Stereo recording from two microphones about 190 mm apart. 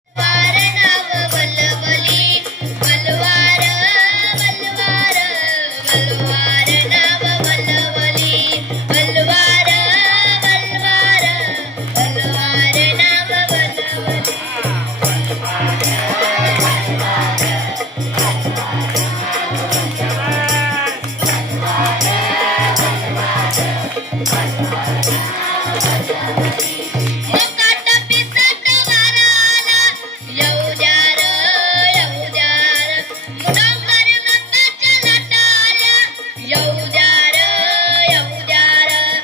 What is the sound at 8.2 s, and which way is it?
Music, 80° right.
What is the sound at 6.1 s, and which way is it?
Music, 80° right.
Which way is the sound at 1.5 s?
75° right (ahead or behind).